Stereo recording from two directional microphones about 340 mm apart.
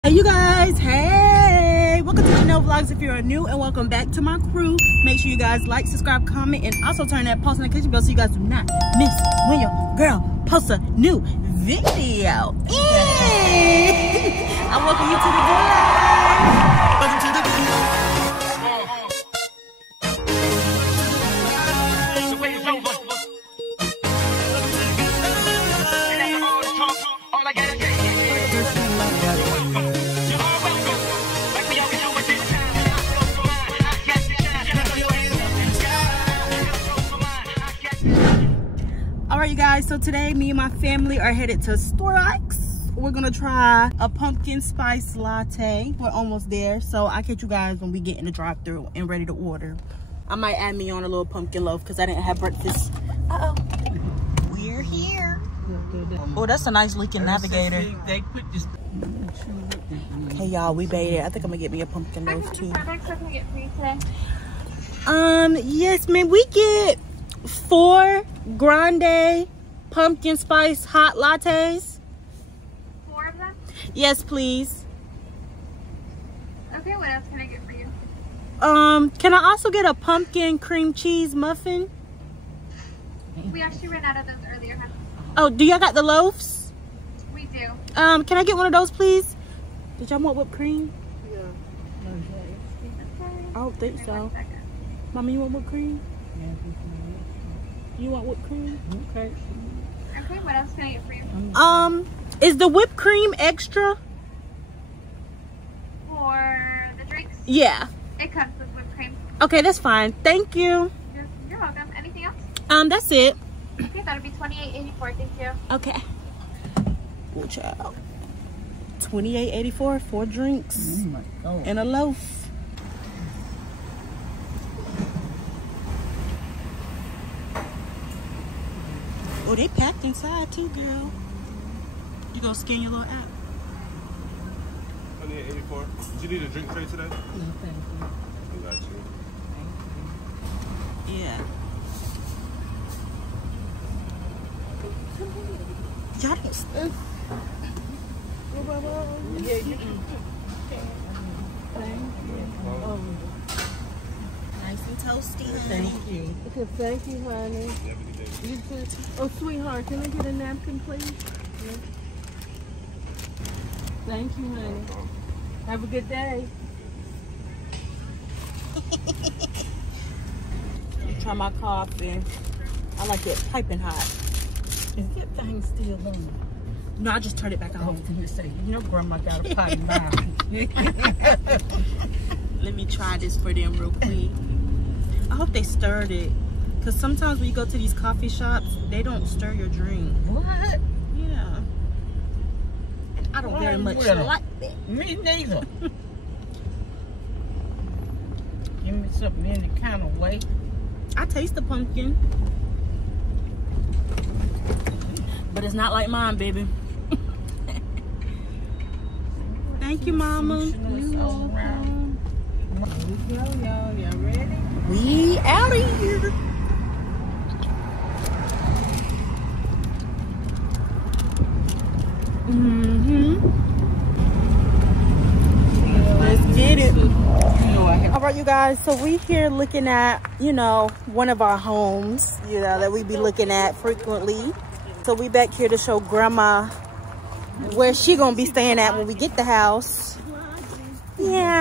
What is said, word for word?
Hey you guys, hey, welcome to Janelle Vlogs. If you're new, and welcome back to my crew. Make sure you guys like, subscribe, comment, and also turn that post notification bell so you guys do not miss when your girl posts a new video. I welcome you to the vlog. Welcome to the Alright you guys, so today me and my family are headed to Starbucks. We're gonna try a pumpkin spice latte. We're almost there, so I'll catch you guys when we get in the drive-thru and ready to order. I might add me on a little pumpkin loaf because I didn't have breakfast. Uh-oh. We're here. Oh, that's a nice looking navigator. They put this. Okay y'all, we made it. I think I'm gonna get me a pumpkin loaf too. Um, yes man, we get four grande pumpkin spice hot lattes. Four of them? Yes, please. Okay, what else can I get for you? Um, can I also get a pumpkin cream cheese muffin? We actually ran out of those earlier, huh? Oh, do y'all got the loaves? We do. Um, can I get one of those, please? Did y'all want whipped cream? Yeah. Okay. I don't think so. Mommy, you want whipped cream? Yeah. You want whipped cream? Okay. Okay, what else can I get for you? Um, is the whipped cream extra? For the drinks? Yeah. It comes with whipped cream. Okay, that's fine. Thank you. You're, you're welcome. Anything else? Um, that's it. Okay, that'll be twenty-eight eighty-four. Thank you. Okay. Watch out. twenty-eight eighty-four, four drinks, oh my God. And a loaf. Oh, they packed inside too, girl. You gonna scan your little app? twenty-eight eighty-four. Did you need a drink tray today? No, thank you. I got you. Yeah. Y'all don't stink. Yeah, you can. Thank you. Oh. Nice and toasty, honey. Thank you. Okay, thank you, honey. You too. Oh, sweetheart, can I get a napkin, please? Yeah. Thank you, honey. Have a good day. You try my coffee. I like it piping hot. Is that thing still on? No, I just turned it back on. Oh, you say, you know, Grandma got a pipe now. Let me try this for them real quick. I hope they stirred it. Because sometimes when you go to these coffee shops, they don't stir your drink. What? Yeah. And I don't very much like that. Me neither. Give me something any kind of way. I taste the pumpkin. But it's not like mine, baby. Thank you, Mama. You welcome. Here we go, y'all. Y'all ready? We out of here. Mm-hmm. Let's get it. All right, you guys. So we here looking at, you know, one of our homes, you know, that we be looking at frequently. So we back here to show Grandma where she gonna be staying at when we get the house. Yeah.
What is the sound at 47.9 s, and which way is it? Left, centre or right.
Speech, right.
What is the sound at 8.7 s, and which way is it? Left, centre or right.
Speech, centre.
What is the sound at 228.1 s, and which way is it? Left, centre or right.
A woman's voice, centre.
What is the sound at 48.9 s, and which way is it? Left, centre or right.
Speech, centre.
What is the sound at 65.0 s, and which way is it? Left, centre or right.
Female singing, centre.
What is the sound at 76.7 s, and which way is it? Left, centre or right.
Vehicle, left.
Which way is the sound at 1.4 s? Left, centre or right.
Right.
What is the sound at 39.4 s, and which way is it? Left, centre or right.
Vehicle, centre.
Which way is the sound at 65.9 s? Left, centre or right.
Centre.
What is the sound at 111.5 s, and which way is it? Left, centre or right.
Vehicle, left.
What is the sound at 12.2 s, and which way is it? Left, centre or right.
Speech, centre.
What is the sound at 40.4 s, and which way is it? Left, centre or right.
Speech, right.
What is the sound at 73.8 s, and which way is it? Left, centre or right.
Speech, centre.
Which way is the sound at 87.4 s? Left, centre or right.
Left.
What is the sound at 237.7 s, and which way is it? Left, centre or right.
A woman's voice, centre.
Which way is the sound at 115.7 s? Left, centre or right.
Centre.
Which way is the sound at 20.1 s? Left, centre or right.
Centre.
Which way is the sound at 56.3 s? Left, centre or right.
Centre.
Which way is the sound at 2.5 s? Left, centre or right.
Centre.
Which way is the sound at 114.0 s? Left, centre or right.
Centre.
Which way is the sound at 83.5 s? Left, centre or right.
Left.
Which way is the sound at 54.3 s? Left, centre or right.
Centre.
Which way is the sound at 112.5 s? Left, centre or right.
Centre.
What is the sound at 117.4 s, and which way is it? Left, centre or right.
Speech, centre.